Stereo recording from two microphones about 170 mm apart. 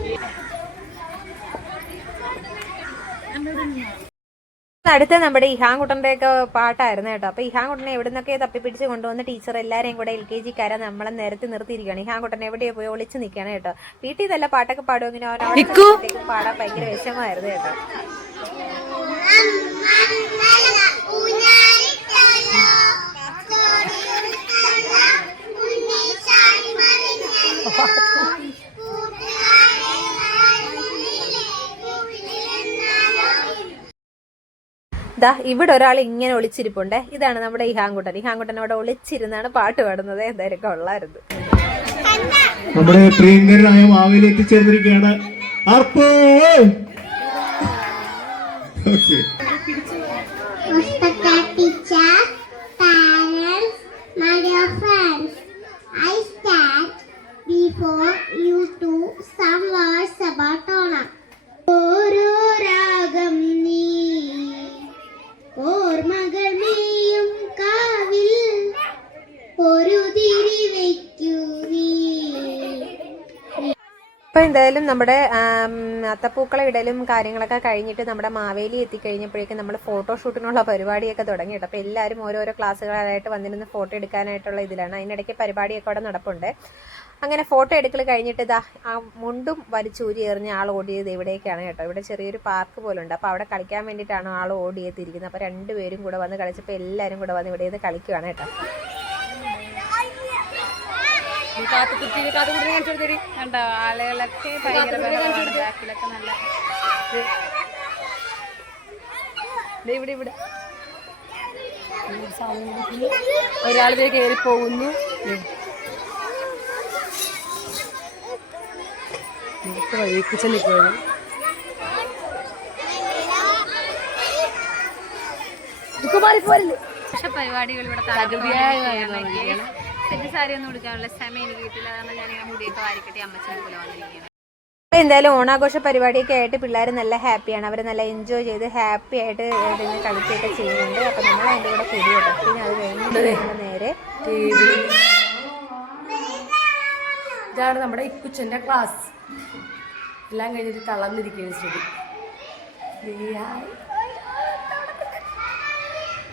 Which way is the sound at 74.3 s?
20° right (ahead or behind).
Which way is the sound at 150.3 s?
10° right (ahead or behind).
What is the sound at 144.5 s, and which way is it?
Child singing, 15° left (ahead or behind).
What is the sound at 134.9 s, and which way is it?
A woman's voice, 15° right (ahead or behind).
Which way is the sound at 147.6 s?
10° right (ahead or behind).